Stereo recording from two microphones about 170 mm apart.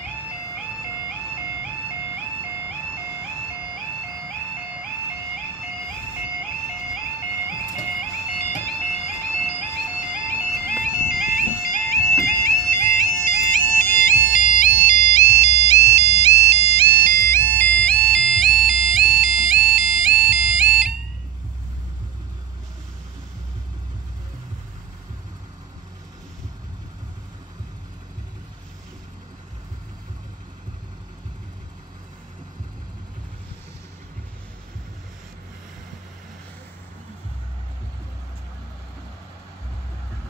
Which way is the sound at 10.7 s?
Centre (ahead or behind).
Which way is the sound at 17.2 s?
15° left (ahead or behind).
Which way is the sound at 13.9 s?
50° left (ahead or behind).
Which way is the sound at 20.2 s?
5° right (ahead or behind).